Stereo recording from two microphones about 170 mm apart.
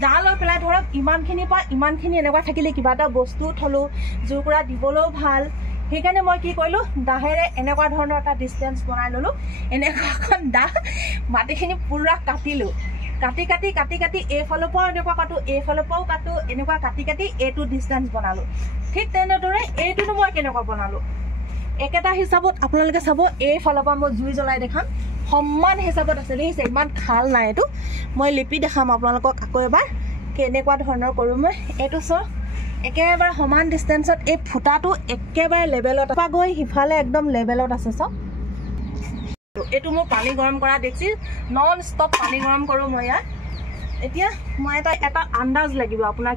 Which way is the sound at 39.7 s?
60° right (ahead or behind).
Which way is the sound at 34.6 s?
40° right (ahead or behind).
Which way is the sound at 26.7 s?
60° right (ahead or behind).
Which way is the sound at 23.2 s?
80° right.